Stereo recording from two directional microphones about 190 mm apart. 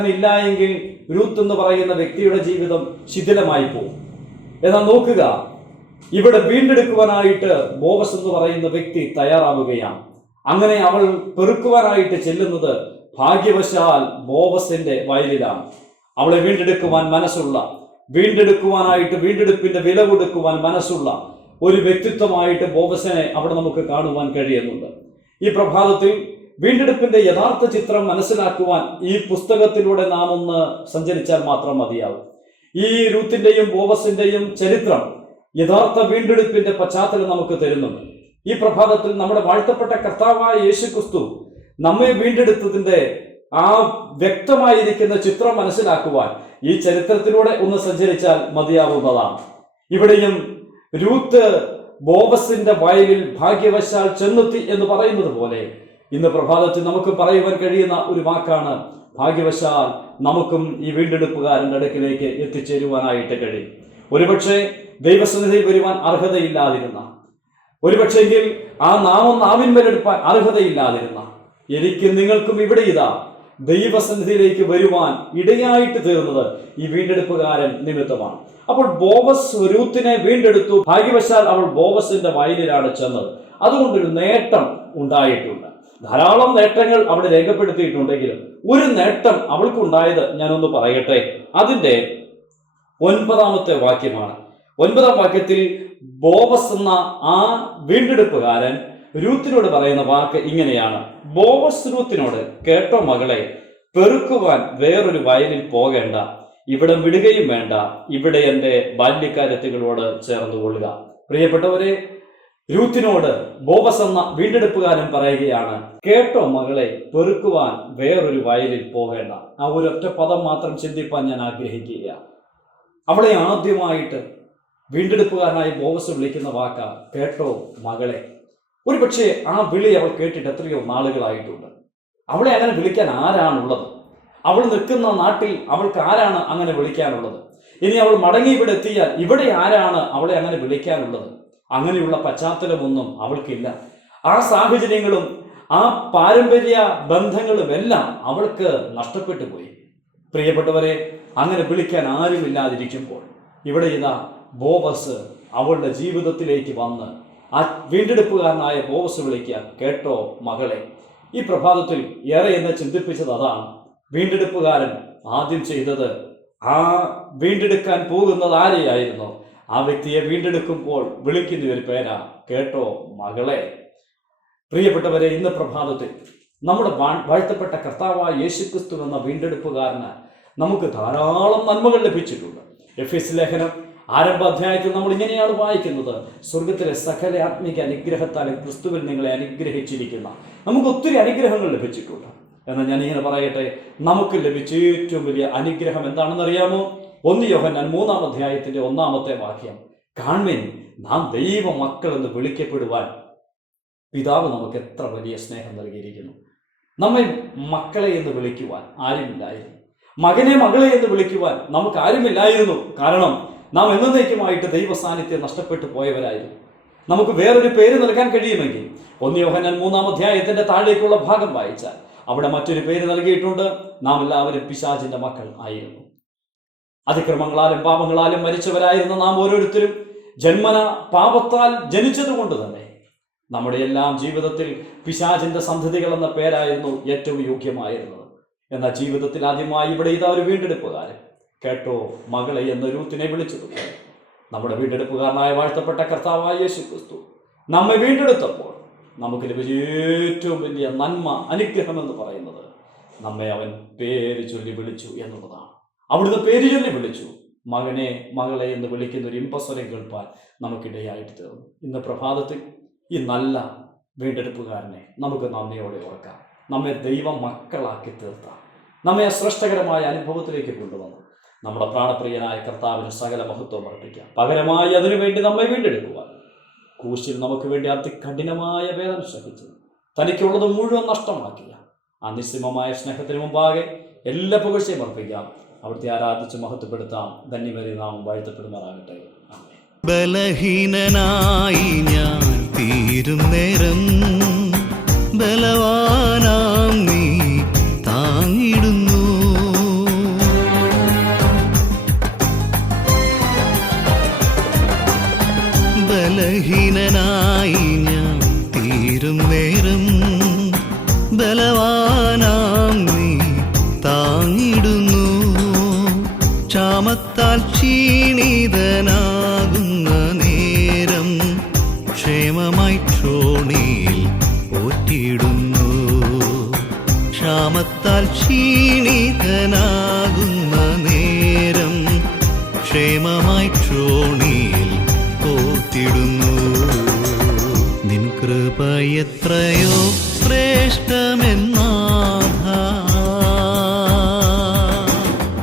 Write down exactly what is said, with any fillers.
ഇല്ല എങ്കിൽ രൂത്ത് എന്ന് പറയുന്ന വ്യക്തിയുടെ ജീവിതം ശിഥിലമായി പോകും. എന്നാൽ നോക്കുക, ഇവിടെ വീണ്ടെടുക്കുവാനായിട്ട് ബോവസ് എന്ന് പറയുന്ന വ്യക്തി തയ്യാറാവുകയാണ്. അങ്ങനെ അവൾ പെറുക്കുവാനായിട്ട് ചെല്ലുന്നത് ഭാഗ്യവശാൽ ബോവസിന്റെ വയലിലാണ്. അവളെ വീണ്ടെടുക്കുവാൻ മനസ്സുള്ള, വീണ്ടെടുക്കുവാനായിട്ട് വീണ്ടെടുപ്പിന്റെ വില കൊടുക്കുവാൻ മനസ്സുള്ള ഒരു വ്യക്തിത്വമായിട്ട് ബോവസിനെ അവിടെ നമുക്ക് കാണുവാൻ കഴിയുന്നുണ്ട്. ഈ പ്രഭാതത്തിൽ വീണ്ടെടുപ്പിന്റെ യഥാർത്ഥ ചിത്രം മനസ്സിലാക്കുവാൻ ഈ പുസ്തകത്തിലൂടെ നാം ഒന്ന് സഞ്ചരിച്ചാൽ മാത്രം മതിയാവും. ഈ രൂത്തിന്റെയും ബോവസിന്റെയും ചരിത്രം യഥാർത്ഥ വീണ്ടെടുപ്പിന്റെ പശ്ചാത്തലം നമുക്ക് തരുന്നുണ്ട്. ഈ പ്രഭാതത്തിൽ നമ്മുടെ വാഴ്ത്തപ്പെട്ട കർത്താവായ യേശു ക്രിസ്തു നമ്മെ വീണ്ടെടുത്തതിന്റെ ആ വ്യക്തമായിരിക്കുന്ന ചിത്രം മനസ്സിലാക്കുവാൻ ഈ ചരിത്രത്തിലൂടെ ഒന്ന് സഞ്ചരിച്ചാൽ മതിയാവുന്നതാണ്. ഇവിടെയും രൂത്ത് ബോവസിന്റെ വയലിൽ ഭാഗ്യവശാൽ ചെന്നെത്തി എന്ന് പറയുന്നത് പോലെ ഇന്ന് പ്രഭാതത്തിൽ നമുക്ക് പറയുവാൻ കഴിയുന്ന ഒരു വാക്കാണ്, ഭാഗ്യവശാൽ നമുക്കും ഈ വീണ്ടെടുപ്പുകാരൻ്റെ അടുക്കിലേക്ക് എത്തിച്ചേരുവാനായിട്ട് കഴിയും. ഒരുപക്ഷെ ദൈവസന്നിധിയിൽ വരുവാൻ അർഹതയില്ലാതിരുന്ന, ഒരുപക്ഷെങ്കിൽ ആ നാമം നാവിന്മേലെടുപ്പാൻ അർഹതയില്ലാതിരുന്ന എനിക്ക് നിങ്ങൾക്കും ഇവിടെ ഇതാ ദൈവസന്നിധിയിലേക്ക് വരുവാൻ ഇടയായിട്ട് തീർന്നത് ഈ വീണ്ടെടുപ്പുകാരൻ നിമിത്തമാണ്. അപ്പോൾ ബോവസ് രൂത്തിനെ വീണ്ടെടുത്തു. ഭാഗ്യവശാൽ അവൾ ബോവസിന്റെ വയലിലാണ് ചെന്നത്. അതുകൊണ്ടൊരു നേട്ടം ഉണ്ടായിട്ടുണ്ട്. ധാരാളം നേട്ടങ്ങൾ അവിടെ രേഖപ്പെടുത്തിയിട്ടുണ്ടെങ്കിലും ഒരു നേട്ടം അവൾക്കുണ്ടായത് ഞാനൊന്ന് പറയട്ടെ. അതിന്റെ ഒൻപതാമത്തെ വാക്യമാണ്. ഒൻപതാം വാക്യത്തിൽ ബോവസ് എന്ന ആ വീണ്ടെടുപ്പുകാരൻ രൂത്തിനോട് പറയുന്ന വാക്ക് ഇങ്ങനെയാണ്: ബോവസ് രൂത്തിനോട്, കേട്ടോ മകളെ, പെറുക്കുവാൻ വേറൊരു വയലിൽ പോകേണ്ട, ഇവിടെ വിടുകയും വേണ്ട, ഇവിടെ എൻ്റെ ബാല്യക്കാരത്തികളോട് ചേർന്ന് കൊള്ളുക. പ്രിയപ്പെട്ടവരെ, രൂത്തിനോട് ബോവസ് എന്ന വീണ്ടെടുപ്പുകാരൻ പറയുകയാണ്, കേട്ടോ മകളെ, പെറുക്കുവാൻ വേറൊരു വയലിൽ പോകേണ്ട. ആ ഒരു ഒറ്റ പദം മാത്രം ചിന്തിപ്പാൻ ഞാൻ ആഗ്രഹിക്കുകയാണ്. അവളെ ആദ്യമായിട്ട് വീണ്ടെടുപ്പുകാരനായി ബോവസ് വിളിക്കുന്ന വാക്ക കേട്ടോ മകളെ. ഒരു പക്ഷേ ആ വിളി അവൾ കേട്ടിട്ട് എത്രയോ നാളുകളായിട്ടുണ്ട്. അവളെ അങ്ങനെ വിളിക്കാൻ ആരാണുള്ളത്? അവൾ നിൽക്കുന്ന നാട്ടിൽ അവൾക്ക് ആരാണ് അങ്ങനെ വിളിക്കാനുള്ളത്? ഇനി അവൾ മടങ്ങി ഇവിടെ എത്തിയാൽ ഇവിടെ ആരാണ് അവളെ അങ്ങനെ വിളിക്കാനുള്ളത്? അങ്ങനെയുള്ള പശ്ചാത്തലമൊന്നും അവൾക്കില്ല. ആ സാഹചര്യങ്ങളും ആ പാരമ്പര്യ ബന്ധങ്ങളും എല്ലാം അവൾക്ക് നഷ്ടപ്പെട്ടു പോയി. പ്രിയപ്പെട്ടവരെ, അങ്ങനെ വിളിക്കാൻ ആരുമില്ലാതിരിക്കുമ്പോൾ ഇവിടെ ഇതാ ബോവസ് അവളുടെ ജീവിതത്തിലേക്ക് വന്ന് ആ വീണ്ടെടുപ്പുകാരനായ ബോവസ് വിളിക്കുക, കേട്ടോ മകളെ. ഈ പ്രഭാതത്തിൽ ഏറെ എന്നെ ചിന്തിപ്പിച്ചത് അതാണ്. വീണ്ടെടുപ്പുകാരൻ ആദ്യം ചെയ്തത് ആ വീണ്ടെടുക്കാൻ പോകുന്നത് ആരെയായിരുന്നു? ആ വ്യക്തിയെ വീണ്ടെടുക്കുമ്പോൾ വിളിക്കുന്ന ഒരു പേരാ കേട്ടോ മകളെ. പ്രിയപ്പെട്ടവരെ, ഇന്ന് പ്രഭാതത്തിൽ നമ്മുടെ വാഴ്ത്തപ്പെട്ട കർത്താവായ യേശുക്രിസ്തു എന്ന വീണ്ടെടുപ്പുകാരന് നമുക്ക് ധാരാളം നന്മകൾ ലഭിച്ചിട്ടുണ്ട്. എഫെസ്യ ലേഖനം ആരംഭ അധ്യായത്തിൽ നമ്മൾ ഇങ്ങനെയാണ് വായിക്കുന്നത്: സ്വർഗത്തിലെ സകല ആത്മീക അനുഗ്രഹത്താലും ക്രിസ്തുവിൽ നിങ്ങളെ അനുഗ്രഹിച്ചിരിക്കുന്ന. നമുക്ക് ഒത്തിരി അനുഗ്രഹങ്ങൾ ലഭിച്ചിട്ടുണ്ട്. എന്നാൽ ഞാനിങ്ങനെ പറയട്ടെ, നമുക്ക് ലഭിച്ച ഏറ്റവും വലിയ അനുഗ്രഹം എന്താണെന്ന് അറിയാമോ? ഒന്ന് യോഹന്നാൻ മൂന്നാം അധ്യായത്തിന്റെ ഒന്നാമത്തെ വാക്യം: കാൺമിൻ, നാം ദൈവ മക്കൾ എന്ന് വിളിക്കപ്പെടുവാൻ പിതാവ് നമുക്ക് എത്ര വലിയ സ്നേഹം നൽകിയിരിക്കുന്നു. നമ്മെ മക്കളെ എന്ന് വിളിക്കുവാൻ ആരുമില്ലായിരുന്നു. മകനെ മകളെ എന്ന് വിളിക്കുവാൻ നമുക്ക് ആരുമില്ലായിരുന്നു. കാരണം നാം എന്നേക്കുമായിട്ട് ദൈവ സാന്നിധ്യം നഷ്ടപ്പെട്ടു പോയവരായിരുന്നു. നമുക്ക് വേറൊരു പേര് നൽകാൻ കഴിയുമെങ്കിൽ ഒന്ന് യോഹന്നാൻ മൂന്നാം അധ്യായത്തിന്റെ താഴേക്കുള്ള ഭാഗം വായിച്ചാൽ അവിടെ മറ്റൊരു പേര് നൽകിയിട്ടുണ്ട്: നാം എല്ലാവരും പിശാചിന്റെ മക്കൾ ആയിരുന്നു. അതിക്രമങ്ങളാലും പാപങ്ങളാലും മരിച്ചവരായിരുന്ന നാം ഓരോരുത്തരും ജന്മന പാപത്താൽ ജനിച്ചതുകൊണ്ട് തന്നെ നമ്മുടെ എല്ലാം ജീവിതത്തിൽ പിശാചിന്റെ സന്തതികൾ എന്ന പേരായിരുന്നു ഏറ്റവും യോഗ്യമായിരുന്നത്. എന്നാൽ ജീവിതത്തിൽ ആദ്യമായി ഇവിടെ ഇതാ ഒരു വീണ്ടെടുപ്പുകാരൻ, കേട്ടോ, മകളെ എന്ന രൂത്തിനെ വിളിച്ചതുപോലെ നമ്മുടെ വീണ്ടെടുപ്പുകാരനായ വാഴ്ത്തപ്പെട്ട കർത്താവായ യേശുക്രിസ്തു നമ്മെ വീണ്ടെടുത്തപ്പോൾ നമുക്ക് ലഭിച്ച ഏറ്റവും വലിയ നന്മ, അനുഗ്രഹം എന്ന് പറയുന്നത് നമ്മെ അവൻ പേര് ചൊല്ലി വിളിച്ചു എന്നുള്ളതാണ്. അവിടുന്ന് പേര് ചൊല്ലി വിളിച്ചു. മകനെ മകളെ എന്ന് വിളിക്കുന്ന ഒരു ഇമ്പസ്വരം കേൾപ്പാൻ നമുക്കിടയായിട്ട് തീർന്നു. ഇന്ന് പ്രഭാതത്തിൽ ഈ നല്ല വീണ്ടെടുപ്പുകാരനെ നമുക്ക് നന്ദിയോടെ ഓർക്കാം. നമ്മെ ദൈവ മക്കളാക്കി തീർത്ത, നമ്മെ ശ്രേഷ്ഠകരമായ അനുഭവത്തിലേക്ക് കൊണ്ടുവന്നു നമ്മുടെ പ്രാണപ്രിയനായ കർത്താവിന് സകല മഹത്വം അർപ്പിക്കാം. പകരമായി അതിനുവേണ്ടി നമ്മെ വീണ്ടെടുക്കുവാൻ ക്രൂശിൽ നമുക്ക് വേണ്ടി അതികഠിനമായ വേദന സഹിച്ചു തനിക്കുള്ളത് മുഴുവൻ നഷ്ടമാക്കിയ ആ നിസ്സീമമായ സ്നേഹത്തിന് മുമ്പാകെ എല്ലാ പുകഴ്ചയും അർപ്പിക്കാം. അവിടുത്തെ ആരാധിച്ച് മഹത്വപ്പെടുത്താം. ധന്യമേറിയ നാമം വാഴ്ത്തപ്പെടുമാറാകട്ടെ. ബലഹീനനായി ഞാൻ തീരും നേരം ബലവാനാം നീ താങ്ങിടുന്നു. ബലഹീനനായി ഞാൻ തീരും നേരം ബലവാനാം നീ താങ്ങിടുന്നു. ക്ഷാമത്താൽ ക്ഷീണിതനാകുന്ന നേരം ക്ഷേമമായി ക്ഷോണിയിൽ പോറ്റിയിടുന്നു. ക്ഷാമത്താൽ ക്ഷീണിതനാകുന്ന നേരം ക്ഷേമമായി ക്ഷോണിയിൽ പോറ്റിടുന്നു. നിൻ കൃപ എത്രയോ ശ്രേഷ്ഠമെന്നാഥ,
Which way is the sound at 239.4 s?
30° left (ahead or behind).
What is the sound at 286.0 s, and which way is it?
Speech, 20° left (ahead or behind).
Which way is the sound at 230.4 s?
30° left (ahead or behind).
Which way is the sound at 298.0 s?
Centre (ahead or behind).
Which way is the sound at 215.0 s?
25° left (ahead or behind).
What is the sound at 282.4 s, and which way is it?
Speech, 30° left (ahead or behind).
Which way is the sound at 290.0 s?
Centre (ahead or behind).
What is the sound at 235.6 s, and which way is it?
A man's voice, 25° left (ahead or behind).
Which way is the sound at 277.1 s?
25° left (ahead or behind).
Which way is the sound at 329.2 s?
Centre (ahead or behind).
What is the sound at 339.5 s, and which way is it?
Music, centre (ahead or behind).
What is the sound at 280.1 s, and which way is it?
Speech, 25° left (ahead or behind).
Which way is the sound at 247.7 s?
25° left (ahead or behind).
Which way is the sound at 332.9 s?
Centre (ahead or behind).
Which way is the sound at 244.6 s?
25° left (ahead or behind).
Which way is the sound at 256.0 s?
25° left (ahead or behind).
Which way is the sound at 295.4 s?
Centre (ahead or behind).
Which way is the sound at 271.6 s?
30° left (ahead or behind).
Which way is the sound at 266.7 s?
25° left (ahead or behind).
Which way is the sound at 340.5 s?
Centre (ahead or behind).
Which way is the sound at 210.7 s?
25° left (ahead or behind).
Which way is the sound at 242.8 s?
25° left (ahead or behind).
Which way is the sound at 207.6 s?
25° left (ahead or behind).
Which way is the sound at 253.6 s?
25° left (ahead or behind).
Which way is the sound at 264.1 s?
25° left (ahead or behind).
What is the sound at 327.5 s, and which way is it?
Music of bollywood, centre (ahead or behind).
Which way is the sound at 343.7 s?
Centre (ahead or behind).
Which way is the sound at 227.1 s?
25° left (ahead or behind).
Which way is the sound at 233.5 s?
25° left (ahead or behind).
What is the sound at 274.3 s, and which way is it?
A man's voice, 25° left (ahead or behind).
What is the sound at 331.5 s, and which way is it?
Music of bollywood, centre (ahead or behind).